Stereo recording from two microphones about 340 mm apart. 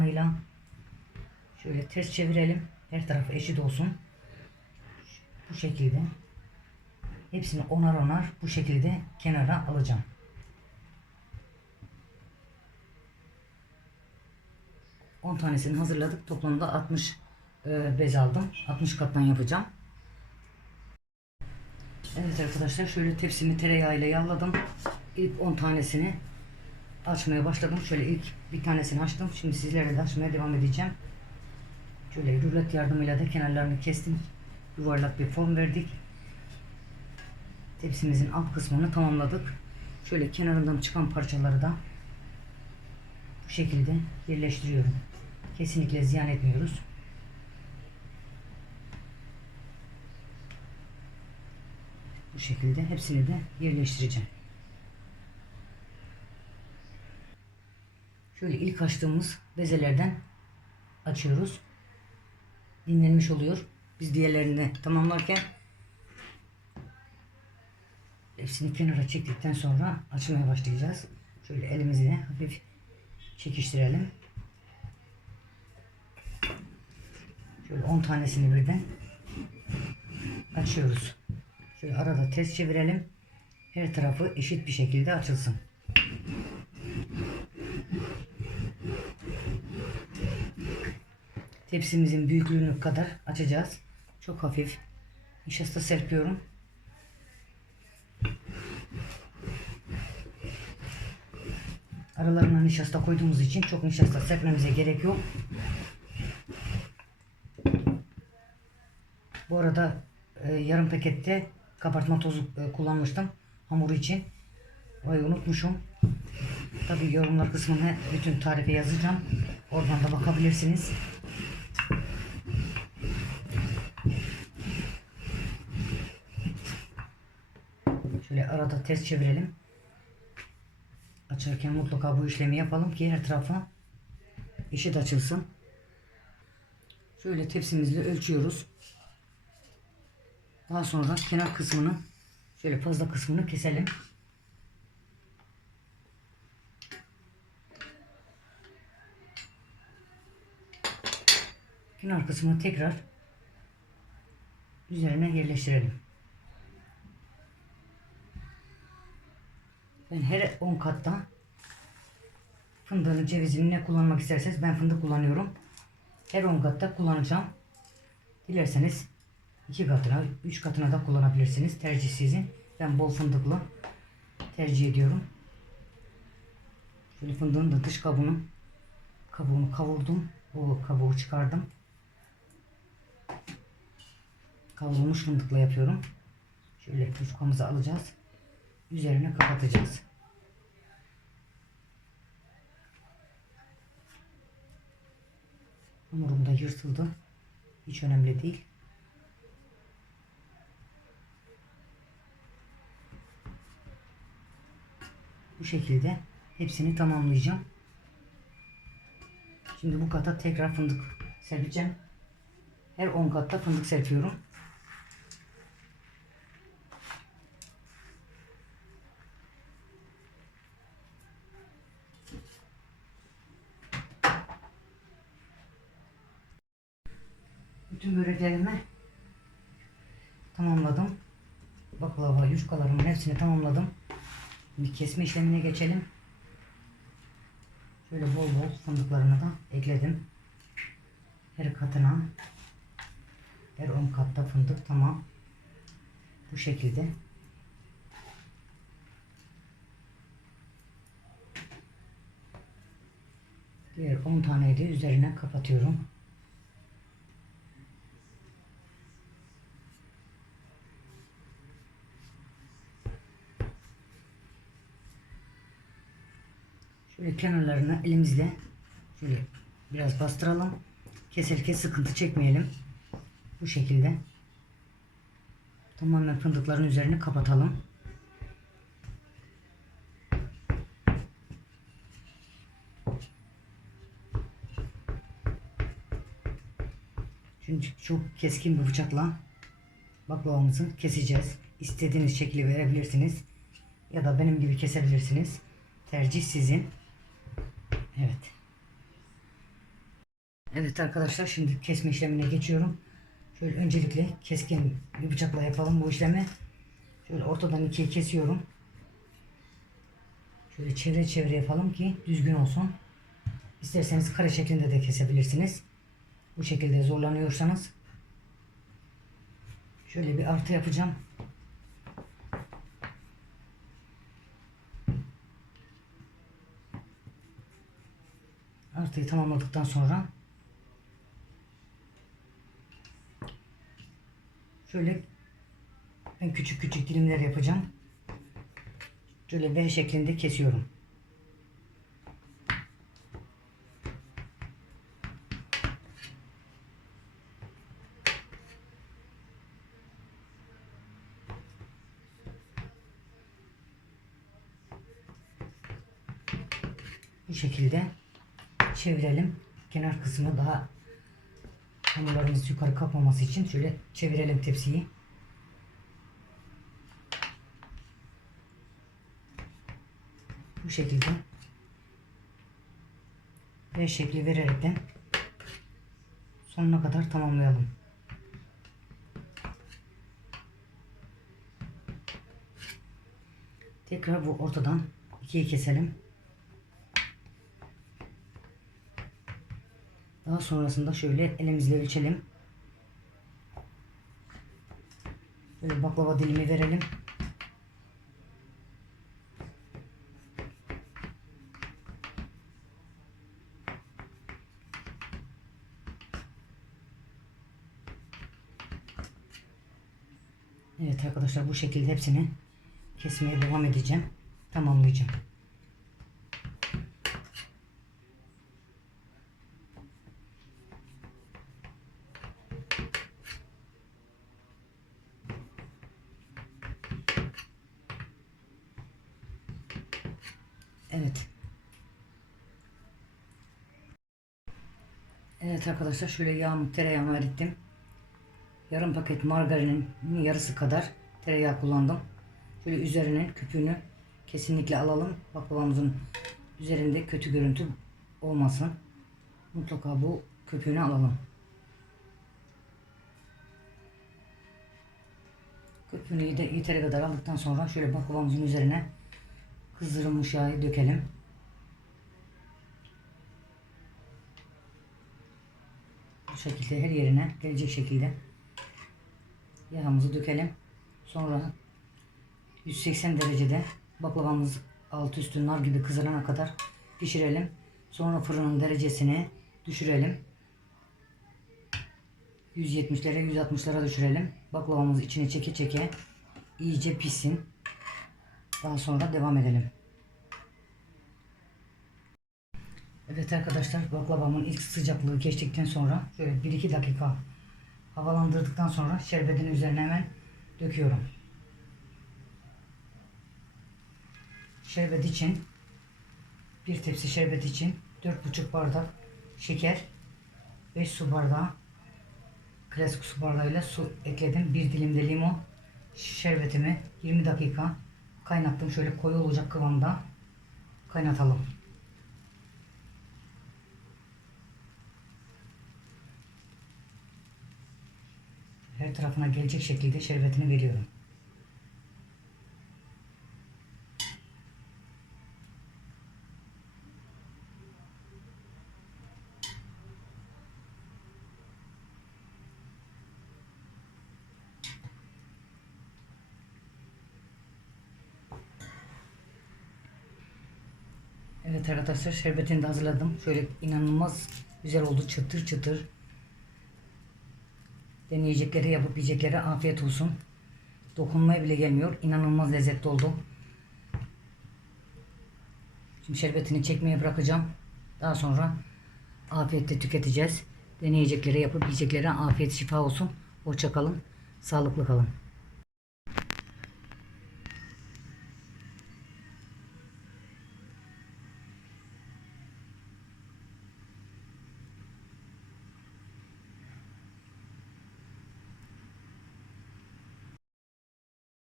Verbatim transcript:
Şöyle ters çevirelim. Her tarafı eşit olsun. Bu şekilde. Hepsini onar onar bu şekilde kenara alacağım. on tanesini hazırladık. Toplamda altmış e, bez aldım. altmış kattan yapacağım. Evet arkadaşlar, şöyle tepsimi tereyağıyla yağladım. İlk on tanesini açmaya başladım. Şöyle ilk bir tanesini açtım. Şimdi sizlere de açmaya devam edeceğim. Şöyle rulet yardımıyla da kenarlarını kestim. Yuvarlak bir form verdik. Tepsimizin alt kısmını tamamladık. Şöyle kenarından çıkan parçaları da bu şekilde yerleştiriyorum. Kesinlikle ziyan etmiyoruz. Bu şekilde hepsini de yerleştireceğim. Şöyle ilk açtığımız bezelerden açıyoruz. Dinlenmiş oluyor. Biz diğerlerini tamamlarken hepsini kenara çektikten sonra açmaya başlayacağız. Şöyle elimizi de hafif çekiştirelim. Şöyle on tanesini birden açıyoruz. Şöyle arada ters çevirelim. Her tarafı eşit bir şekilde açılsın. Tepsimizin büyüklüğünü kadar açacağız. Çok hafif nişasta serpiyorum. Aralarına nişasta koyduğumuz için çok nişasta serpmemize gerek yok. Bu arada e, yarım pakette kabartma tozu e, kullanmıştım hamuru için. Orayı unutmuşum. Tabi yorumlar kısmına bütün tarifi yazacağım. Oradan da bakabilirsiniz. Şöyle arada ters çevirelim. Açarken mutlaka bu işlemi yapalım ki her tarafa eşit açılsın. Şöyle tepsimizle ölçüyoruz. Daha sonra kenar kısmını, şöyle fazla kısmını keselim. Kenar kısmını tekrar üzerine yerleştirelim. Ben her on katta fındığını, cevizini ne kullanmak isterseniz, ben fındık kullanıyorum. Her on katta kullanacağım. Dilerseniz iki katına, üç katına da kullanabilirsiniz. Tercih sizin. Ben bol fındıklı tercih ediyorum. Şöyle fındığın da dış kabuğunu, kabuğunu kavurdum. O kabuğu çıkardım. Kavrulmuş fındıkla yapıyorum. Şöyle yufkamızı alacağız. Üzerine kapatacağız. Hamurum da yırtıldı. Hiç önemli değil. Bu şekilde hepsini tamamlayacağım. Şimdi bu kata tekrar fındık serpeceğim. Her on katta fındık serpiyorum. Bütün böreklerimi tamamladım. Baklava, yufkalarımın hepsini tamamladım. Şimdi kesme işlemine geçelim. Şöyle bol bol fındıklarını da ekledim. Her katına, her on katta fındık tamam. Bu şekilde. Diğer on taneyi de üzerine kapatıyorum. Şöyle kenarlarını elimizle şöyle biraz bastıralım. Keserken sıkıntı çekmeyelim. Bu şekilde. Tamamen fındıkların üzerini kapatalım. Çünkü çok keskin bir bıçakla baklavamızı keseceğiz. İstediğiniz şekli verebilirsiniz. Ya da benim gibi kesebilirsiniz. Tercih sizin. Evet. Evet arkadaşlar, şimdi kesme işlemine geçiyorum. Şöyle öncelikle keskin bir bıçakla yapalım bu işlemi. Şöyle ortadan ikiye kesiyorum. Şöyle çevre çevre yapalım ki düzgün olsun. İsterseniz kare şeklinde de kesebilirsiniz. Bu şekilde zorlanıyorsanız. Şöyle bir artı yapacağım. Artıyı tamamladıktan sonra şöyle ben küçük küçük dilimler yapacağım. Şöyle V şeklinde kesiyorum. Bu şekilde çevirelim. Kenar kısmı daha hamurlarımız yukarı kalkmaması için şöyle çevirelim tepsiyi. Bu şekilde V şekli vererekten sonuna kadar tamamlayalım. Tekrar bu ortadan ikiye keselim. Daha sonrasında şöyle elimizle ölçelim. Böyle baklava dilimi verelim. Evet arkadaşlar, bu şekilde hepsini kesmeye devam edeceğim. Tamamlayacağım. Evet. Evet arkadaşlar, şöyle yağımı tereyağımı erittim. Yarım paket margarinin yarısı kadar tereyağı kullandım. Şöyle üzerinin küpünü kesinlikle alalım. Baklavamızın üzerinde kötü görüntü olmasın. Mutlaka bu köpüğünü alalım. Köpüğünü de yeteri kadar aldıktan sonra şöyle baklavamızın üzerine kızdırılmış yağı dökelim. Bu şekilde her yerine gelecek şekilde yağımızı dökelim. Sonra yüz seksen derecede baklavamız altı üstü nar gibi kızarana kadar pişirelim. Sonra fırının derecesini düşürelim. yüz yetmişlere yüz altmışlara düşürelim. Baklavamız içine çeke çeke iyice pişsin. Daha sonra devam edelim. Evet arkadaşlar, baklavamın ilk sıcaklığı geçtikten sonra şöyle bir iki dakika havalandırdıktan sonra şerbetin üzerine hemen döküyorum. Şerbet için bir tepsi şerbet için dört buçuk bardak şeker, beş su bardağı klasik su bardağıyla su ekledim. Bir dilim de limon. Şerbetimi yirmi dakika kaynattım. Şöyle koyu olacak kıvamda kaynatalım. Her tarafına gelecek şekilde şerbetini veriyorum. Evet arkadaşlar, şerbetini de hazırladım. Şöyle inanılmaz güzel oldu. Çıtır çıtır. Deneyecekleri, yapıp yiyeceklere afiyet olsun. Dokunmaya bile gelmiyor. İnanılmaz lezzetli oldu. Şimdi şerbetini çekmeye bırakacağım. Daha sonra afiyetle tüketeceğiz. Deneyecekleri, yapıp yiyeceklere afiyet şifa olsun. Hoşça kalın. Sağlıklı kalın.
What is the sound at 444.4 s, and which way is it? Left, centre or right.
Speech, centre.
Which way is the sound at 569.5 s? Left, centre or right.
Centre.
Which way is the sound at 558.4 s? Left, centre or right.
Centre.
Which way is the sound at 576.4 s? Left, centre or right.
Left.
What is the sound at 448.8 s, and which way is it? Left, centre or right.
Speech, centre.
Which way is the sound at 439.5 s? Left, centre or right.
Centre.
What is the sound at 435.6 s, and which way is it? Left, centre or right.
Speech, centre.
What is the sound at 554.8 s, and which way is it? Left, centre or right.
Speech, centre.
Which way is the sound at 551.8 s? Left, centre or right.
Centre.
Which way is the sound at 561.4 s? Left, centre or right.
Centre.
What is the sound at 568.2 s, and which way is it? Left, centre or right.
Speech, centre.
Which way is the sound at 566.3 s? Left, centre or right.
Centre.